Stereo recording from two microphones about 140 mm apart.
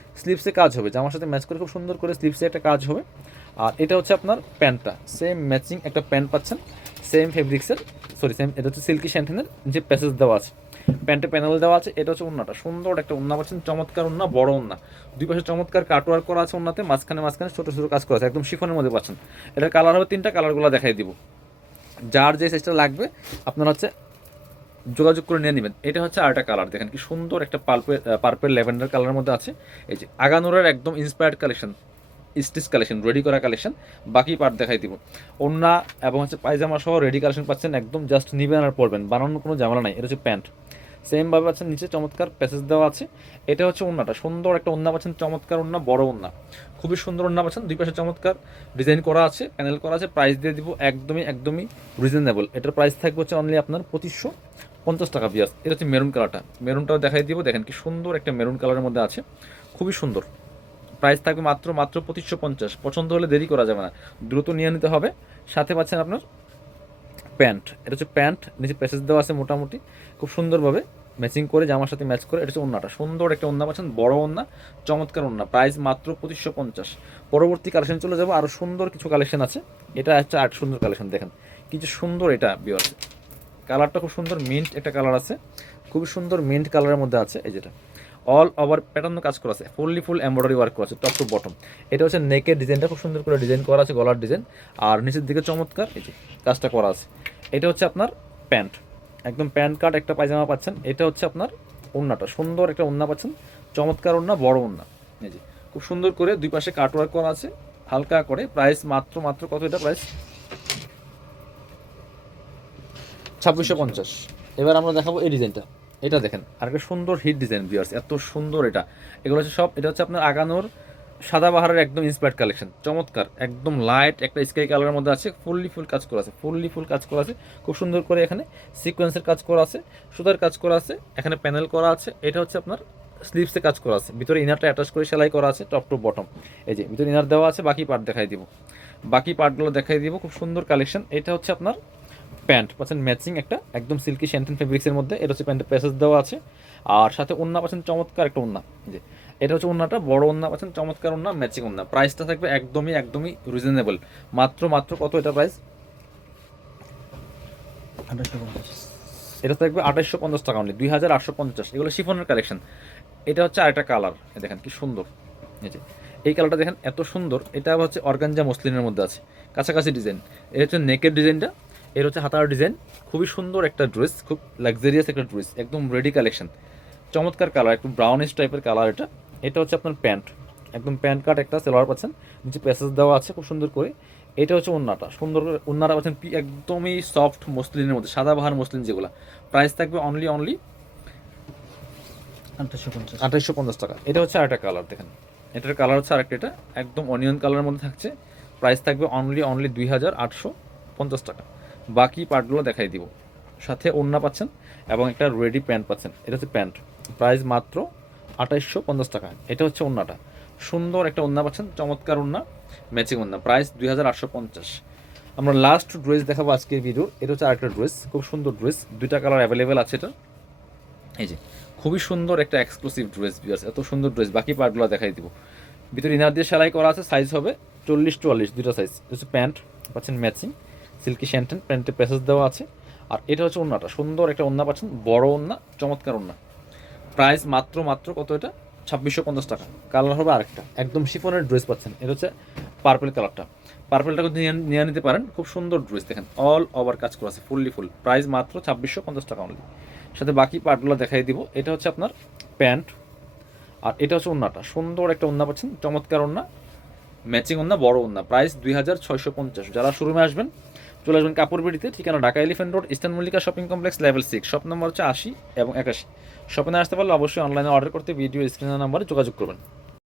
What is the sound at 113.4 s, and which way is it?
Speech, 25° right (ahead or behind).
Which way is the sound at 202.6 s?
10° right (ahead or behind).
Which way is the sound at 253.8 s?
10° right (ahead or behind).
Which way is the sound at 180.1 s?
15° right (ahead or behind).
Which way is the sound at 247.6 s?
5° right (ahead or behind).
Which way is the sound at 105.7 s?
10° right (ahead or behind).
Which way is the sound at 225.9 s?
10° right (ahead or behind).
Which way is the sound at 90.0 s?
10° right (ahead or behind).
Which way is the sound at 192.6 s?
20° right (ahead or behind).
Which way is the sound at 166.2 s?
10° right (ahead or behind).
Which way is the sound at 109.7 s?
Centre (ahead or behind).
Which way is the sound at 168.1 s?
Centre (ahead or behind).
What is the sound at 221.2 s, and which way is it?
Speech, 5° right (ahead or behind).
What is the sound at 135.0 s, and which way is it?
Speech, 5° right (ahead or behind).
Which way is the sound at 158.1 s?
15° right (ahead or behind).